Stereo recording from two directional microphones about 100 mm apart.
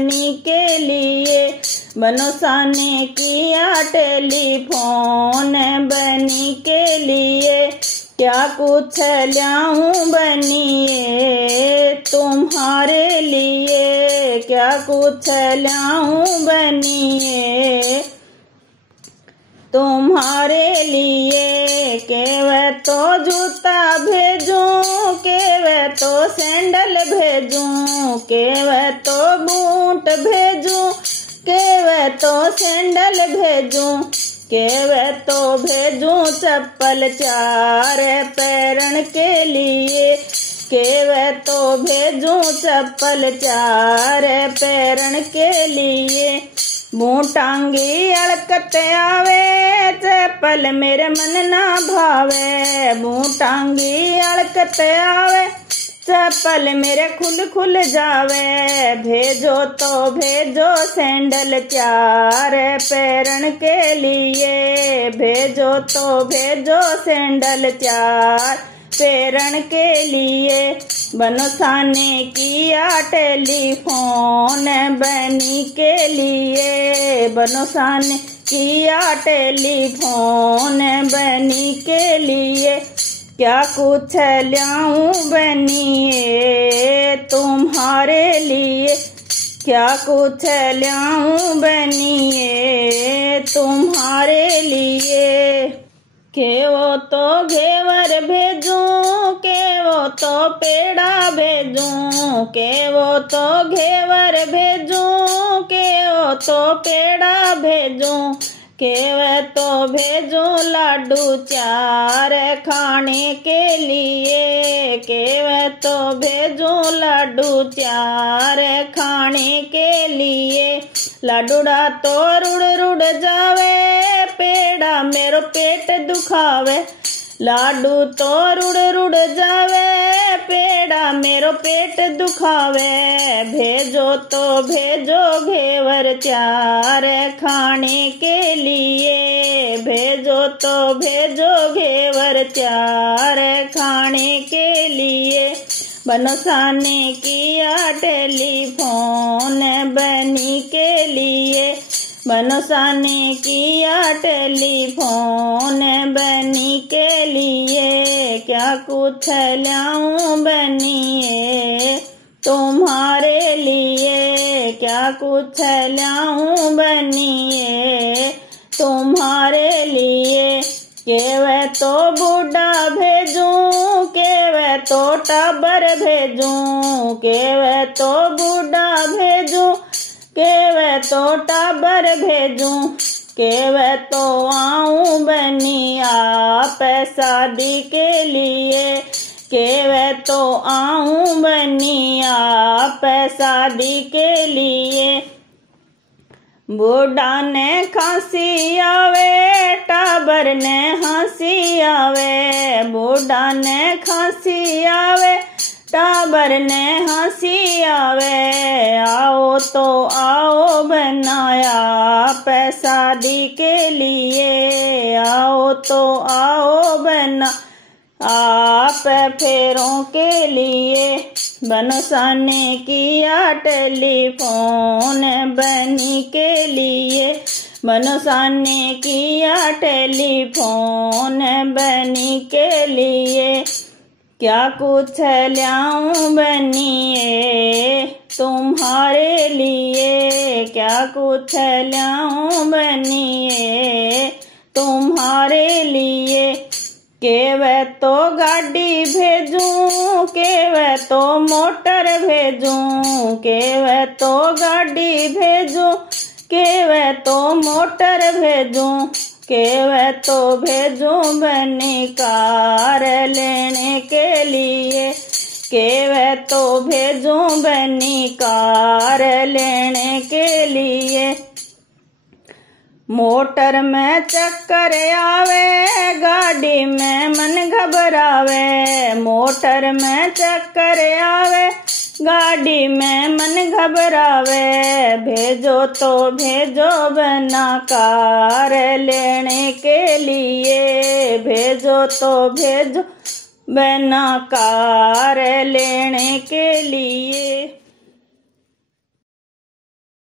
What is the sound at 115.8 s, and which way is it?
Music, 20° left (ahead or behind).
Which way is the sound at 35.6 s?
35° left (ahead or behind).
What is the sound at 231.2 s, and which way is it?
Music, 35° left (ahead or behind).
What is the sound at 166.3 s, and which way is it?
Female singing, 20° left (ahead or behind).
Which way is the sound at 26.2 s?
40° left (ahead or behind).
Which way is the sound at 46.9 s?
20° left (ahead or behind).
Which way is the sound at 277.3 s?
25° left (ahead or behind).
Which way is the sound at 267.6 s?
25° left (ahead or behind).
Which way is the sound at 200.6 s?
30° left (ahead or behind).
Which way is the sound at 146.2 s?
35° left (ahead or behind).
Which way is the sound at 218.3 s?
30° left (ahead or behind).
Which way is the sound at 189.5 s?
40° left (ahead or behind).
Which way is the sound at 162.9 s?
40° left (ahead or behind).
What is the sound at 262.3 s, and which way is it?
Music, 30° left (ahead or behind).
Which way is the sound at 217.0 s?
30° left (ahead or behind).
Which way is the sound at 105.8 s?
35° left (ahead or behind).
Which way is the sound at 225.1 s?
35° left (ahead or behind).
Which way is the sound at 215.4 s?
30° left (ahead or behind).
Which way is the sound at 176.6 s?
30° left (ahead or behind).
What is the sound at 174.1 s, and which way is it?
Female singing, 35° left (ahead or behind).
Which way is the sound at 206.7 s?
30° left (ahead or behind).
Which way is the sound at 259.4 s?
30° left (ahead or behind).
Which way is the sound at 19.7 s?
30° left (ahead or behind).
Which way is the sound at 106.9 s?
35° left (ahead or behind).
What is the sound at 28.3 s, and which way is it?
Music, 40° left (ahead or behind).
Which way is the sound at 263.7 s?
30° left (ahead or behind).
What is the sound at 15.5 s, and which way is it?
Music, 30° left (ahead or behind).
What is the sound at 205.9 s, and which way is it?
Music, 30° left (ahead or behind).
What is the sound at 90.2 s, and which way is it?
Music, 25° left (ahead or behind).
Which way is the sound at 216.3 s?
35° left (ahead or behind).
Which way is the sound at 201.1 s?
30° left (ahead or behind).